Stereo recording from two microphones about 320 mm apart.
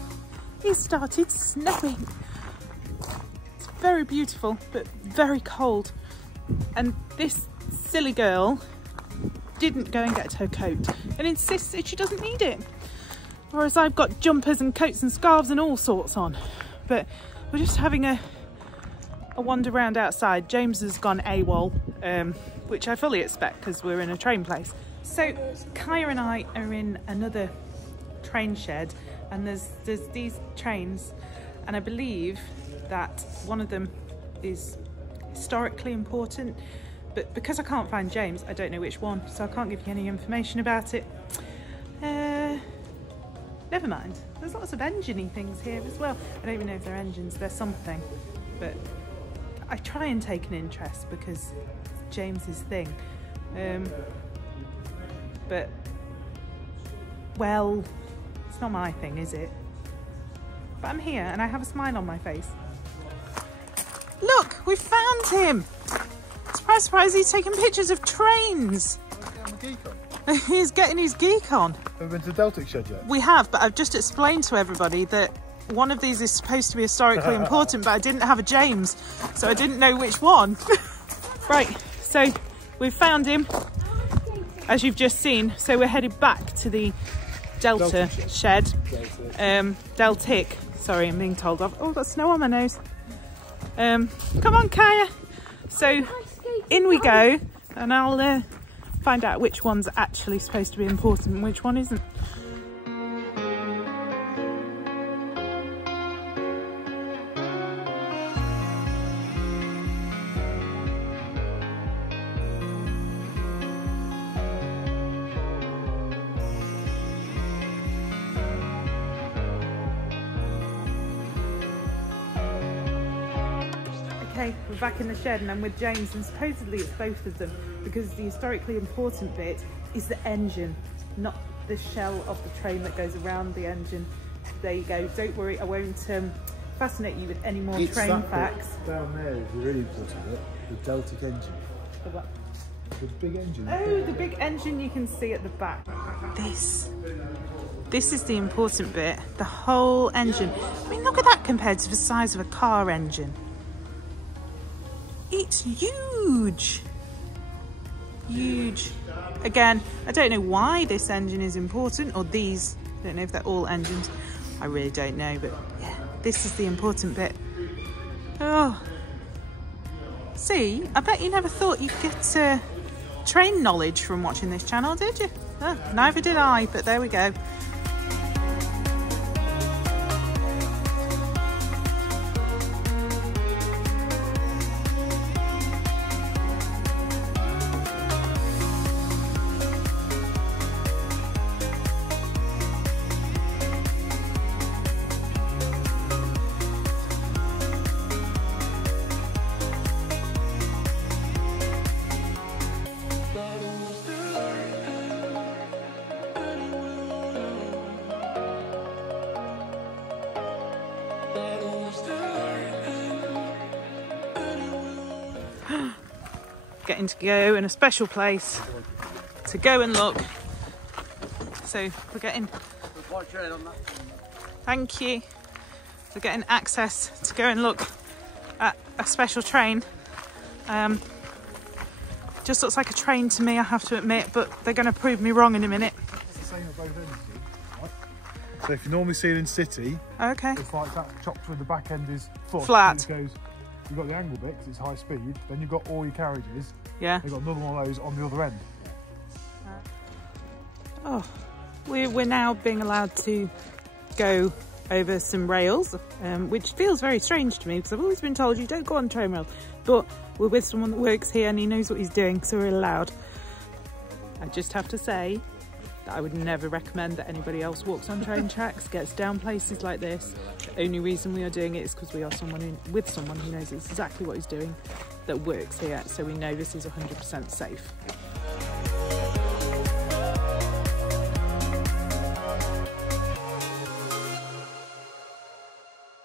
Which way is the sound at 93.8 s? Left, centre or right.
Centre.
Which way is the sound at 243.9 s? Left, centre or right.
Centre.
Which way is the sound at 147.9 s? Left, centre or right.
Centre.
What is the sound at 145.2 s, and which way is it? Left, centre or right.
A woman's voice, centre.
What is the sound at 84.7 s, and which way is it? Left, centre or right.
Speech, centre.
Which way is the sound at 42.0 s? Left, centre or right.
Centre.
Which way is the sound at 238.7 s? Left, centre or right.
Right.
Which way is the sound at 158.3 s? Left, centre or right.
Centre.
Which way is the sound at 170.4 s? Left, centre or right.
Centre.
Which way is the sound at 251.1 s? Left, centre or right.
Centre.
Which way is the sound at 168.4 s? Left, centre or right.
Centre.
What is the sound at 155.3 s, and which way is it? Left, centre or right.
A woman's voice, centre.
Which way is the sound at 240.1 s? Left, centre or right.
Centre.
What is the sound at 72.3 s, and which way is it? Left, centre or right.
Speech, centre.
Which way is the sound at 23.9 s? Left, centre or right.
Centre.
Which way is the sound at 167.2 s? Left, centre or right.
Centre.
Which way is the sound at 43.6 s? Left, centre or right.
Centre.